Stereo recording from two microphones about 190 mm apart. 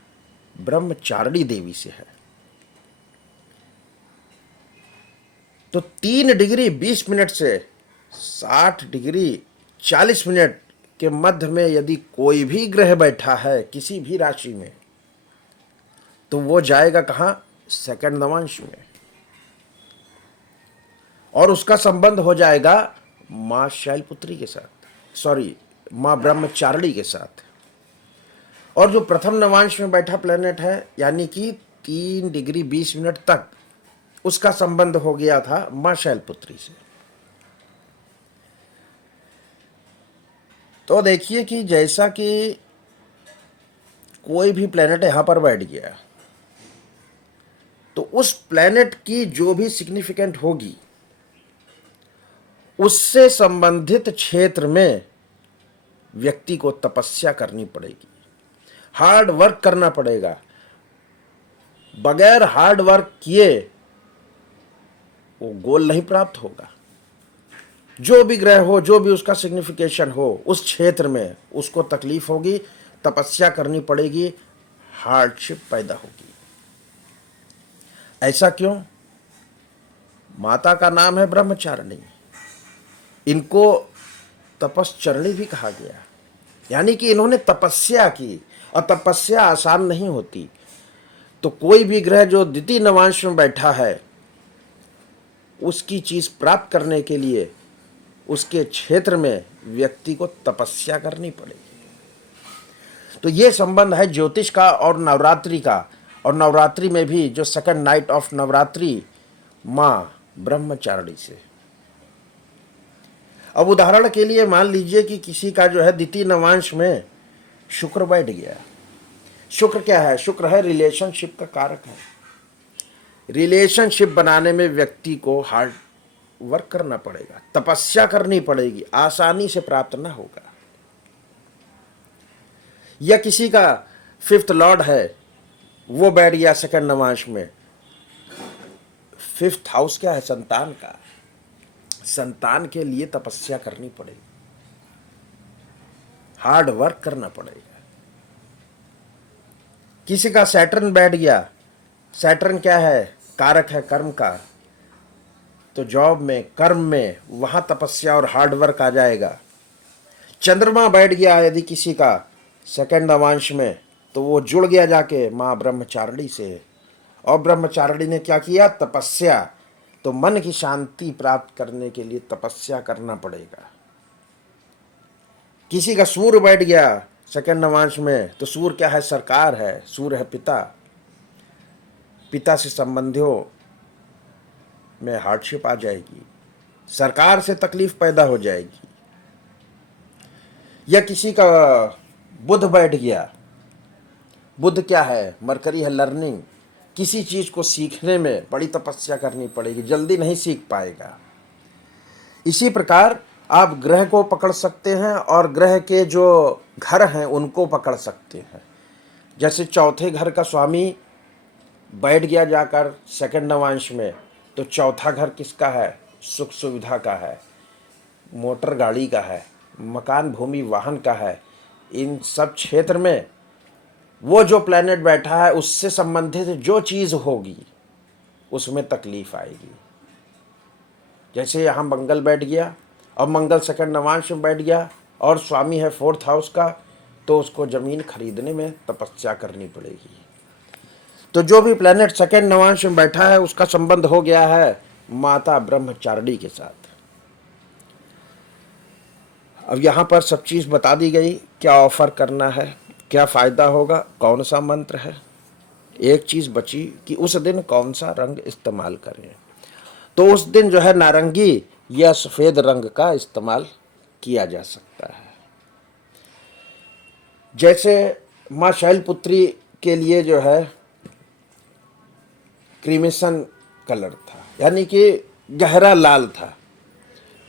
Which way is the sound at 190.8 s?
35° left (ahead or behind).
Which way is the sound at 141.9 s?
40° left (ahead or behind).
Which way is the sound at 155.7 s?
40° left (ahead or behind).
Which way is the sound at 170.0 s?
30° left (ahead or behind).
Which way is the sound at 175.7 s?
40° left (ahead or behind).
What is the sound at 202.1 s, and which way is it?
Speech, 20° left (ahead or behind).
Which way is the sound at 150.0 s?
40° left (ahead or behind).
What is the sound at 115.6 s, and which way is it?
Speech, 40° left (ahead or behind).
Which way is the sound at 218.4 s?
30° left (ahead or behind).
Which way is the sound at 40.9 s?
35° left (ahead or behind).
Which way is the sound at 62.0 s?
40° left (ahead or behind).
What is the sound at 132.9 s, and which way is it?
Speech, 40° left (ahead or behind).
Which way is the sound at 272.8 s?
30° left (ahead or behind).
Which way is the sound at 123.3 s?
50° left (ahead or behind).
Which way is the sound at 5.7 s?
45° left (ahead or behind).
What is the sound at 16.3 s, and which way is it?
Speech, 45° left (ahead or behind).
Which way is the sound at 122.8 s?
45° left (ahead or behind).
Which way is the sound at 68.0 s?
40° left (ahead or behind).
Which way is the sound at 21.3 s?
50° left (ahead or behind).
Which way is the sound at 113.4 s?
40° left (ahead or behind).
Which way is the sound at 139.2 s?
35° left (ahead or behind).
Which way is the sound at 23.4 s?
45° left (ahead or behind).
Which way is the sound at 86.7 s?
40° left (ahead or behind).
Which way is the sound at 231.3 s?
30° left (ahead or behind).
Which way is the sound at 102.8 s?
40° left (ahead or behind).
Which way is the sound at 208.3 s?
20° left (ahead or behind).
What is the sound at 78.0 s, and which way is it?
Speech, 35° left (ahead or behind).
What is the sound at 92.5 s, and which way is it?
Speech, 35° left (ahead or behind).